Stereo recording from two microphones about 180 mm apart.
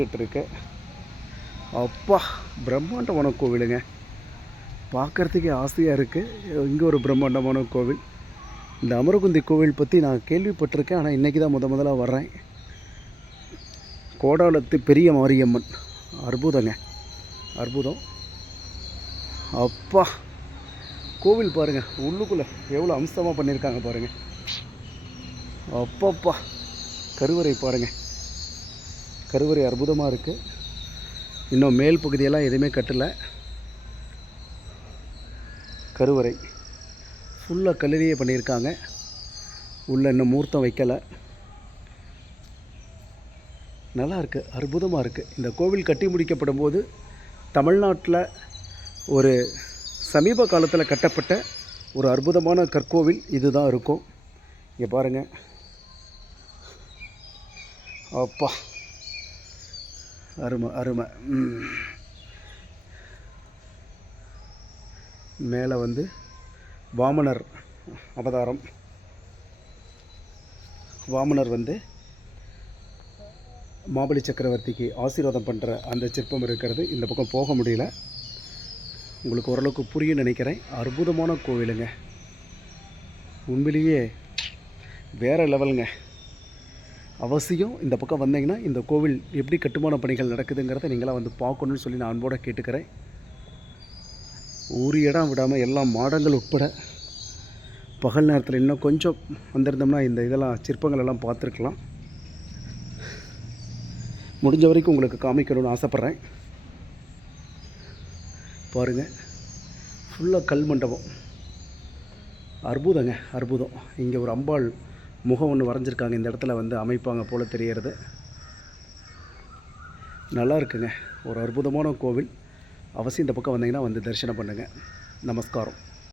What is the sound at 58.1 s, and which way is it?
Cricket, 5° right (ahead or behind).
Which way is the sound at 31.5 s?
5° right (ahead or behind).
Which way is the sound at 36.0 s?
10° right (ahead or behind).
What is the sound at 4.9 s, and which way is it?
Speech, 10° right (ahead or behind).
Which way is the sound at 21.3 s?
Centre (ahead or behind).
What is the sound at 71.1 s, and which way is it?
Speech, 5° left (ahead or behind).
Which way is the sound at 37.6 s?
5° right (ahead or behind).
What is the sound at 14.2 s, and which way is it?
Speech, 10° right (ahead or behind).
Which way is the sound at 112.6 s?
5° left (ahead or behind).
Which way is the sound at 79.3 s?
5° left (ahead or behind).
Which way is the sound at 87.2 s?
Centre (ahead or behind).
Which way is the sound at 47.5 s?
10° right (ahead or behind).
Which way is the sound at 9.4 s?
10° right (ahead or behind).